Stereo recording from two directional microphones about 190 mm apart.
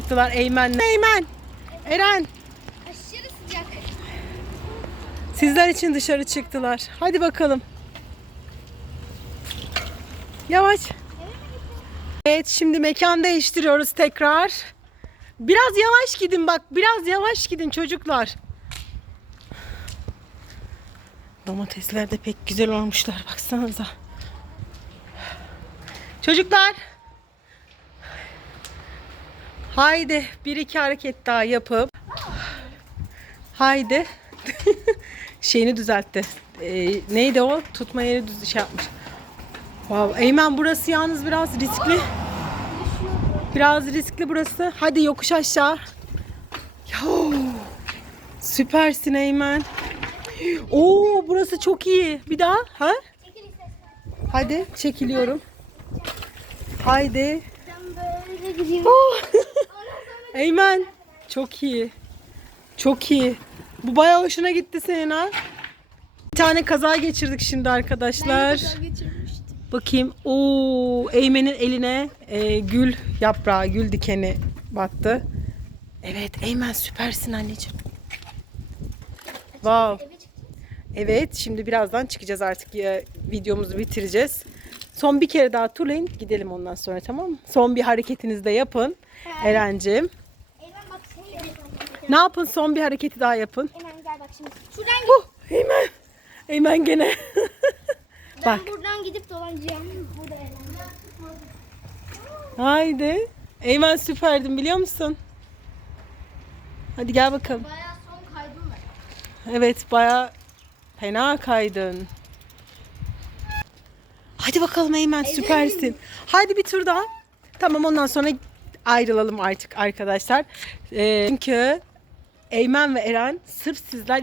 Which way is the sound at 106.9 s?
5° left (ahead or behind).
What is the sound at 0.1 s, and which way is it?
A woman's voice, centre (ahead or behind).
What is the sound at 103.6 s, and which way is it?
Speech, 5° left (ahead or behind).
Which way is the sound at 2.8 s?
45° left (ahead or behind).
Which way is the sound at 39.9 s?
Centre (ahead or behind).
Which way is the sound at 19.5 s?
10° left (ahead or behind).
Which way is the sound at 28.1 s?
5° left (ahead or behind).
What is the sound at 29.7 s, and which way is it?
Speech, 10° left (ahead or behind).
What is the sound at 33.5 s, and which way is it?
A woman's voice, 5° left (ahead or behind).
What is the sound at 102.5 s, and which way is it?
Speech, 5° left (ahead or behind).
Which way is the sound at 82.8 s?
Centre (ahead or behind).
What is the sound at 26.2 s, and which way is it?
Speech, 5° left (ahead or behind).